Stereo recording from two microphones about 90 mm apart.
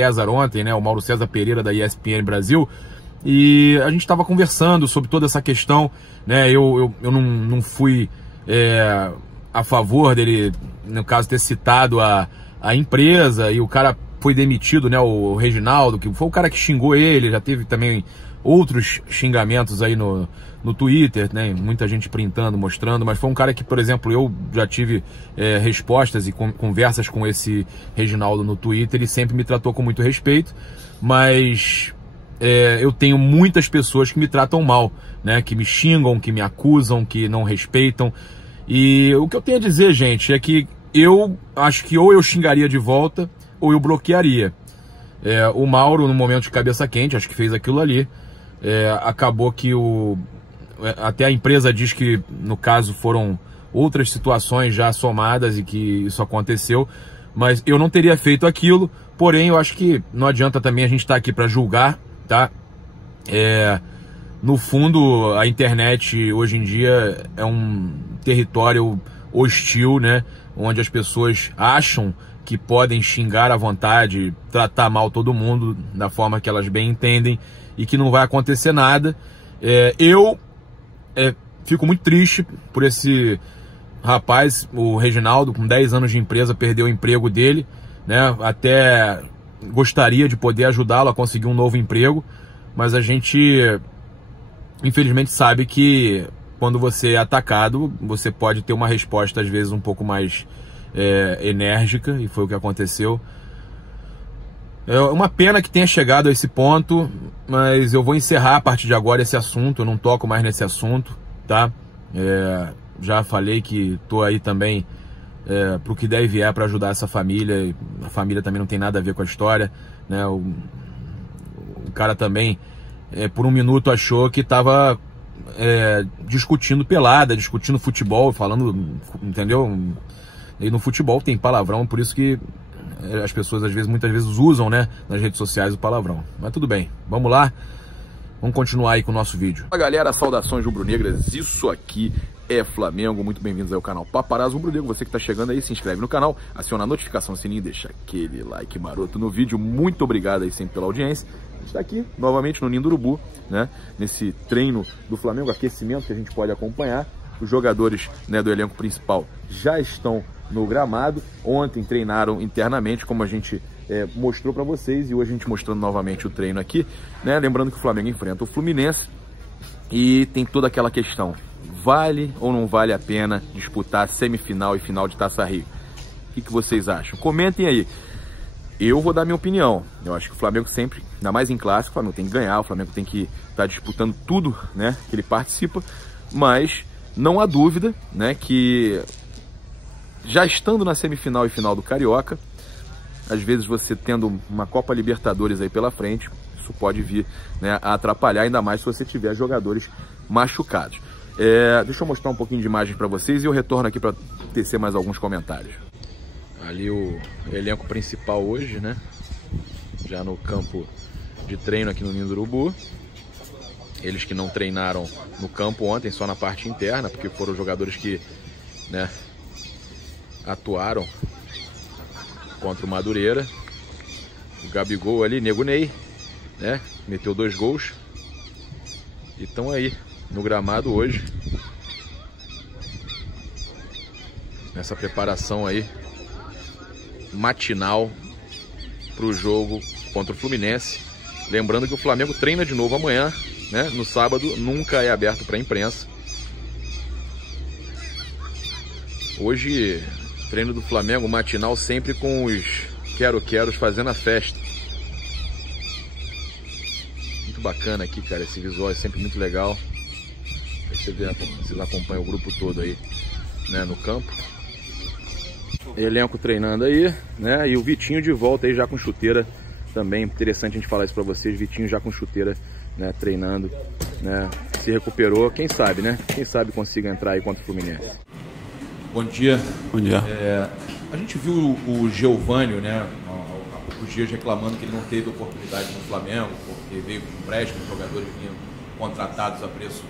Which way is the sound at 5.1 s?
25° right (ahead or behind).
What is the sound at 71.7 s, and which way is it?
Speech, 35° right (ahead or behind).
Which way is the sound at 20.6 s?
25° right (ahead or behind).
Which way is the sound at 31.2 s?
35° right (ahead or behind).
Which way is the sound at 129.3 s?
25° right (ahead or behind).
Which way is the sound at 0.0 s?
30° right (ahead or behind).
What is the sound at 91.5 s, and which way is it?
Speech, 25° right (ahead or behind).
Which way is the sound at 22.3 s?
20° right (ahead or behind).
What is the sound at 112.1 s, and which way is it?
Speech, 35° right (ahead or behind).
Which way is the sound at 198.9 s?
35° right (ahead or behind).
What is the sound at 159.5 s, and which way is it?
Speech, 30° right (ahead or behind).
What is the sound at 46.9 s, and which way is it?
Speech, 25° right (ahead or behind).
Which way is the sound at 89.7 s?
30° right (ahead or behind).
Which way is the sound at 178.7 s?
15° right (ahead or behind).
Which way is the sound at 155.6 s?
35° right (ahead or behind).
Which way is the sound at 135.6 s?
30° right (ahead or behind).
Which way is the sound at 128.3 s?
45° right (ahead or behind).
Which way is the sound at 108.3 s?
30° right (ahead or behind).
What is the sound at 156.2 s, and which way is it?
Speech, 30° right (ahead or behind).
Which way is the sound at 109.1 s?
45° right (ahead or behind).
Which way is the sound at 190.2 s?
15° right (ahead or behind).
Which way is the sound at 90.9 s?
40° right (ahead or behind).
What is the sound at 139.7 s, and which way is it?
Speech, 15° right (ahead or behind).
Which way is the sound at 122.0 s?
30° right (ahead or behind).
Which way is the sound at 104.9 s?
30° right (ahead or behind).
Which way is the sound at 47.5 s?
35° right (ahead or behind).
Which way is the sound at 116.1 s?
25° right (ahead or behind).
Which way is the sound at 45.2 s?
40° right (ahead or behind).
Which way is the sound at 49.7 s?
30° right (ahead or behind).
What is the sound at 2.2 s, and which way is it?
Speech, 25° right (ahead or behind).